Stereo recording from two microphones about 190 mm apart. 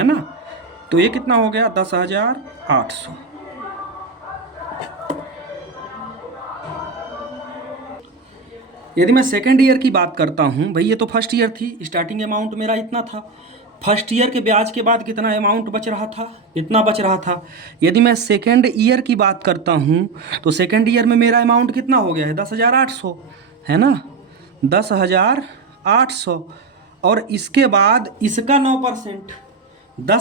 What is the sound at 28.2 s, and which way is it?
Speech, 40° right (ahead or behind).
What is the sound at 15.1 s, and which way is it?
Speech, 45° right (ahead or behind).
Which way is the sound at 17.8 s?
60° right (ahead or behind).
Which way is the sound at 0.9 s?
65° right (ahead or behind).